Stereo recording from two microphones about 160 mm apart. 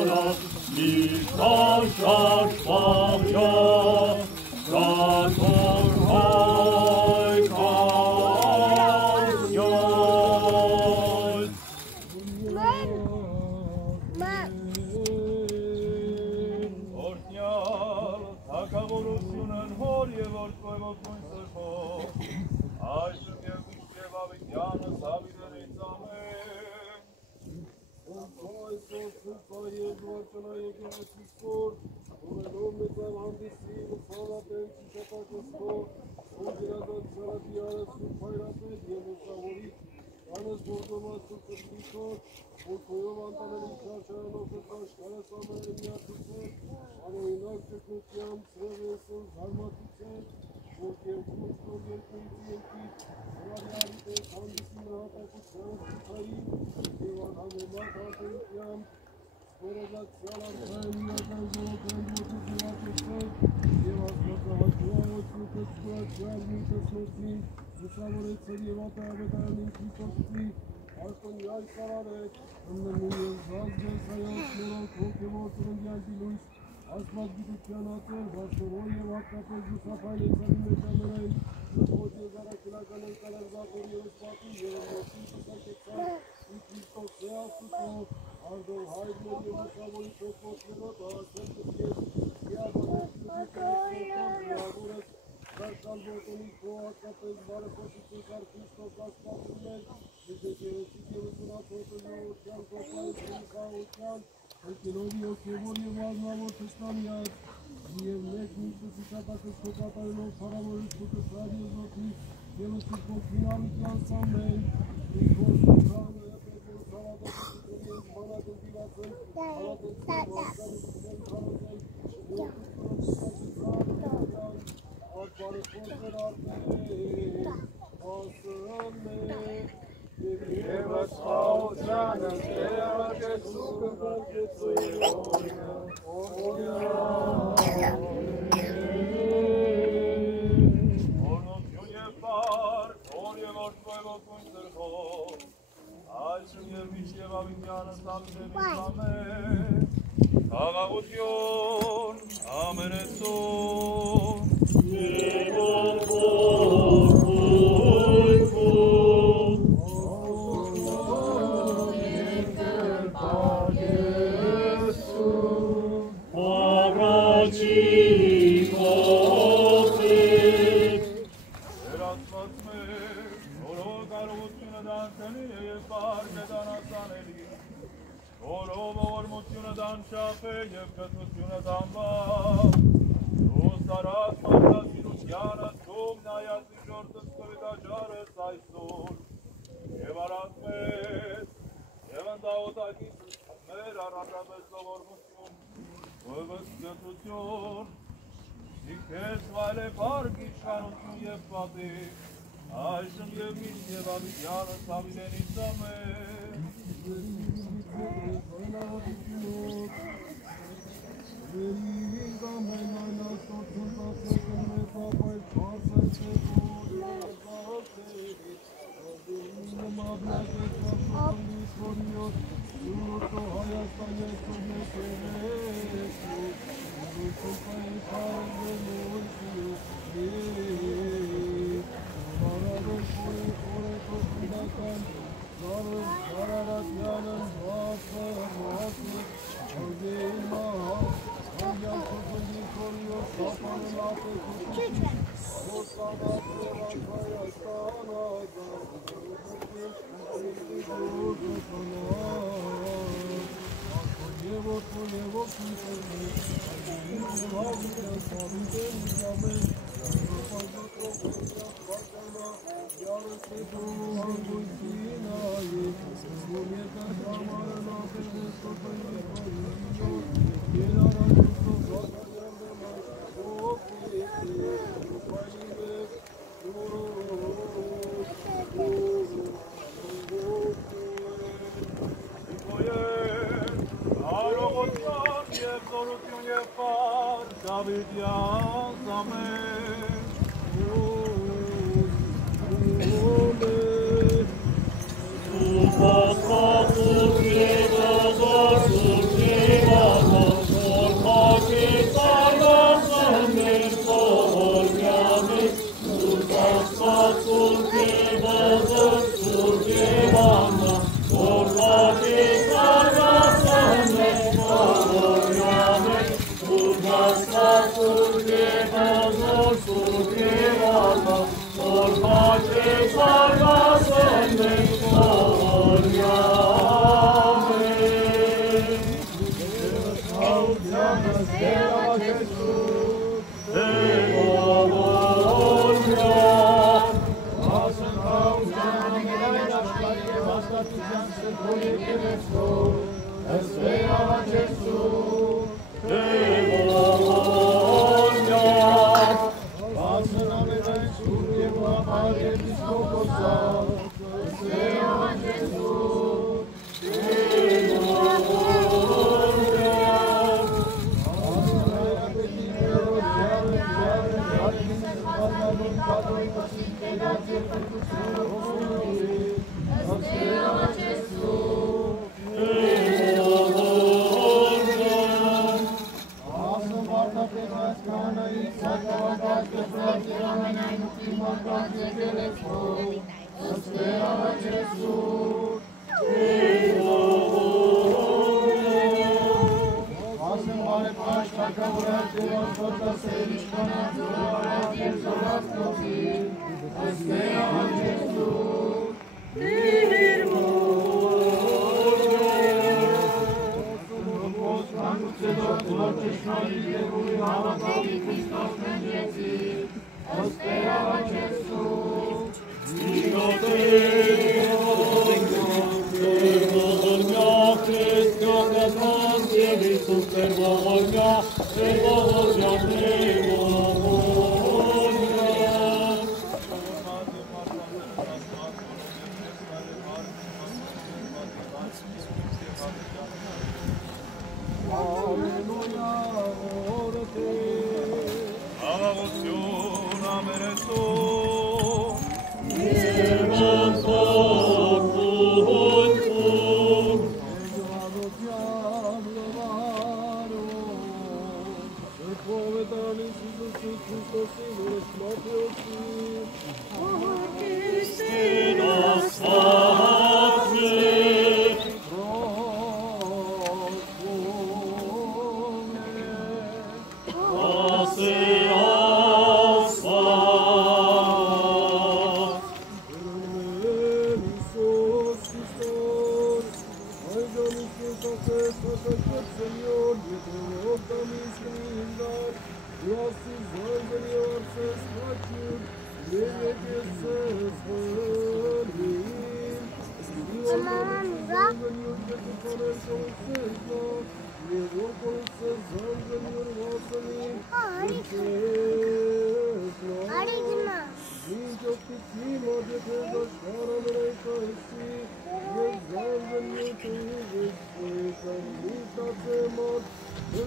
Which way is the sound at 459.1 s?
35° left (ahead or behind).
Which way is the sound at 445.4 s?
35° left (ahead or behind).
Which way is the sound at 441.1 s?
10° right (ahead or behind).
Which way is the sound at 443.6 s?
40° left (ahead or behind).